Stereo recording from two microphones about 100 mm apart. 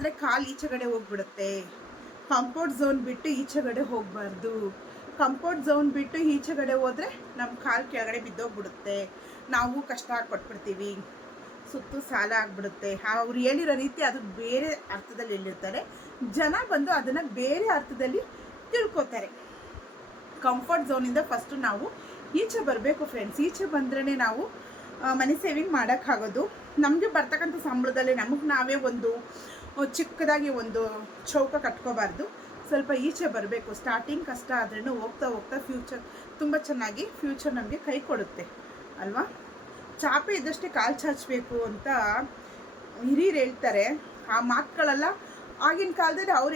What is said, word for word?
ಅಂದರೆ ಕಾಲು ಈಚೆಗಡೆ ಹೋಗ್ಬಿಡುತ್ತೆ. Comfort zone ಬಿಟ್ಟು ಈಚೆಗಡೆ ಹೋಗಬಾರ್ದು. ಕಂಫರ್ಟ್ ಝೋನ್ ಬಿಟ್ಟು ಈಚೆಗಡೆ ಹೋದರೆ ನಮ್ಮ ಕಾಲು ಕೆಳಗಡೆ ಬಿದ್ದೋಗ್ಬಿಡುತ್ತೆ, ನಾವು ಕಷ್ಟ ಪಟ್ಬಿಡ್ತೀವಿ, ಸುತ್ತು ಸಾಲ ಆಗಿಬಿಡುತ್ತೆ. ಅವ್ರು ಹೇಳಿರೋ ರೀತಿ ಅದು ಬೇರೆ ಅರ್ಥದಲ್ಲಿ ಹೇಳಿರ್ತಾರೆ, ಜನ ಬಂದು ಅದನ್ನು ಬೇರೆ ಅರ್ಥದಲ್ಲಿ ತಿಳ್ಕೊತಾರೆ. ಕಂಫರ್ಟ್ ಝೋನಿಂದ ಫಸ್ಟು ನಾವು ಈಚೆ ಬರಬೇಕು ಫ್ರೆಂಡ್ಸ್. ಈಚೆ ಬಂದ್ರೇ ನಾವು ಮನಿ ಸೇವಿಂಗ್ ಮಾಡೋಕ್ಕಾಗೋದು. ನಮಗೆ ಬರ್ತಕ್ಕಂಥ ಸಂಬಳದಲ್ಲಿ ನಮಗೆ ನಾವೇ ಒಂದು ಚಿಕ್ಕದಾಗಿ ಒಂದು ಚೌಕ ಕಟ್ಕೋಬಾರ್ದು. ಸ್ವಲ್ಪ ಈಚೆ ಬರಬೇಕು. ಸ್ಟಾರ್ಟಿಂಗ್ ಕಷ್ಟ ಆದ್ರೂ ಹೋಗ್ತಾ ಹೋಗ್ತಾ ಫ್ಯೂಚರ್ ತುಂಬ ಚೆನ್ನಾಗಿ ಫ್ಯೂಚರ್ ನಮಗೆ ಕೈ ಕೊಡುತ್ತೆ ಅಲ್ವಾ. ಚಾಪೆ ಇದ್ದಷ್ಟೇ ಕಾಲು ಚಾಚಬೇಕು ಅಂತ ಹಿರಿಯರು ಹೇಳ್ತಾರೆ. ಆ ಮಾತುಗಳೆಲ್ಲ ಆಗಿನ ಕಾಲದಲ್ಲಿ ಅವ್ರು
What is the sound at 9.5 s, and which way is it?
A woman's voice, centre (ahead or behind).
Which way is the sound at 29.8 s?
5° right (ahead or behind).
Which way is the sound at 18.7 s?
Centre (ahead or behind).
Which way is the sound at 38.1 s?
15° left (ahead or behind).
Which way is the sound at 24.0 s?
10° left (ahead or behind).